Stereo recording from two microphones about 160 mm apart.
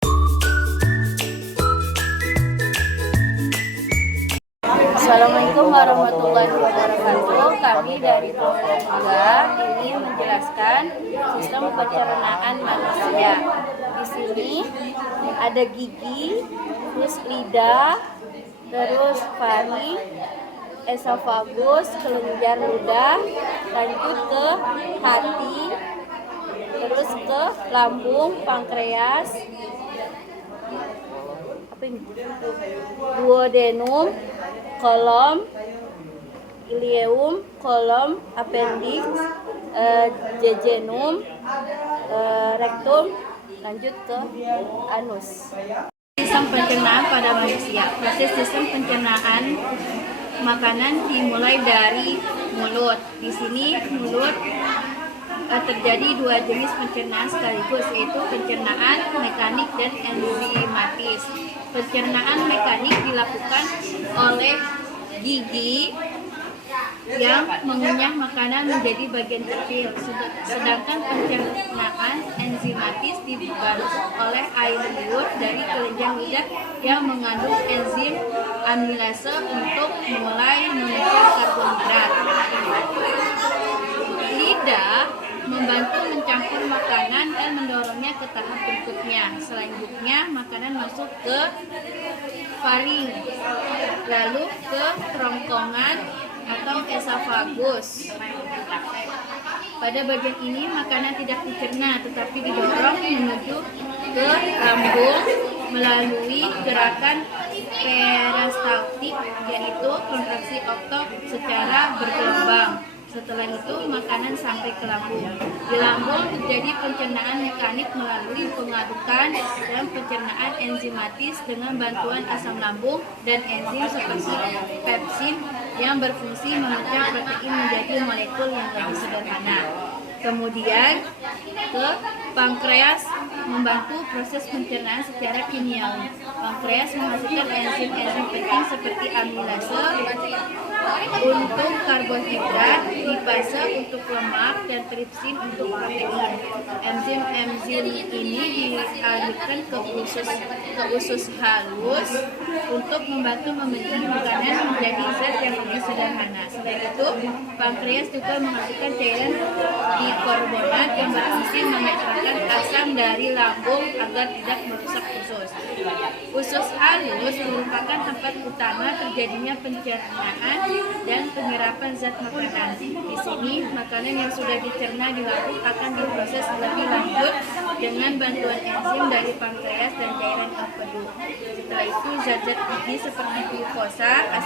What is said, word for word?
Assalamualaikum warahmatullahi wabarakatuh. Kami dari Program tiga ingin menjelaskan sistem pencernaan manusia. Di sini ada gigi, terus lidah, terus faring, esofagus, kelenjar ludah, lanjut ke hati, terus ke lambung, pankreas, apa ini? duodenum, kolom, ileum, kolom, appendix, uh, jejunum, uh, rektum, lanjut ke anus. Sistem pencernaan pada manusia. Proses sistem pencernaan makanan dimulai dari mulut. Di sini mulut uh, terjadi dua jenis pencernaan sekaligus, yaitu pencernaan mekanik dan enzimatis. Pencernaan mekanik dilakukan oleh gigi yang mengunyah makanan menjadi bagian kecil, sedangkan pencernaan enzimatis dibantu oleh air liur dari kelenjar ludah yang mengandung enzim amilase untuk mulai memecah karbohidrat. Lidah membantu mencampur makanan dan mendorongnya ke tahap berikutnya. Selanjutnya makanan masuk ke faring, lalu ke kerongkongan atau esofagus. Pada bagian ini makanan tidak dicerna tetapi didorong menuju ke lambung melalui gerakan peristaltik, yaitu kontraksi otot secara bergelombang. Setelah itu makanan sampai ke lambung. Di lambung terjadi pencernaan mekanik melalui pengadukan dan pencernaan enzimatis dengan bantuan asam lambung dan enzim seperti pepsin yang berfungsi memecah protein menjadi molekul yang lebih sederhana. Kemudian ke pankreas membantu proses pencernaan secara kimiawi. Pankreas menghasilkan enzim-enzim penting seperti amilase untuk karbohidrat, lipase untuk lemak, dan tripsin untuk protein. Enzim-enzim ini dialirkan ke usus ke usus halus untuk membantu membentuk makanan menjadi zat yang lebih sederhana. Selain itu, pankreas juga menghasilkan cairan bikarbonat yang berfungsi menetralkan asam dari lambung agar tidak merusak usus. Usus halus merupakan tempat utama terjadinya pencernaan dan penyerapan zat makanan. Di sini, makanan yang sudah dicerna di lambung akan diproses lebih lanjut dengan bantuan enzim dari pankreas dan cairan empedu. Setelah itu, zat-zat gizi seperti glukosa,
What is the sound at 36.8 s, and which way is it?
A woman's voice, 30° right (ahead or behind).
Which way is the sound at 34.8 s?
35° right (ahead or behind).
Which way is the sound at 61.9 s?
20° right (ahead or behind).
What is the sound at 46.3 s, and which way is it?
A woman's voice, 20° right (ahead or behind).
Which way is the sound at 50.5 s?
20° right (ahead or behind).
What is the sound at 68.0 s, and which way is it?
A woman's voice, 20° right (ahead or behind).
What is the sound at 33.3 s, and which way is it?
A woman's voice, 20° right (ahead or behind).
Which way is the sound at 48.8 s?
20° right (ahead or behind).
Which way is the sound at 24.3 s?
30° right (ahead or behind).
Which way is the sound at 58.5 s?
20° right (ahead or behind).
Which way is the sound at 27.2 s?
25° right (ahead or behind).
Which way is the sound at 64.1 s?
20° right (ahead or behind).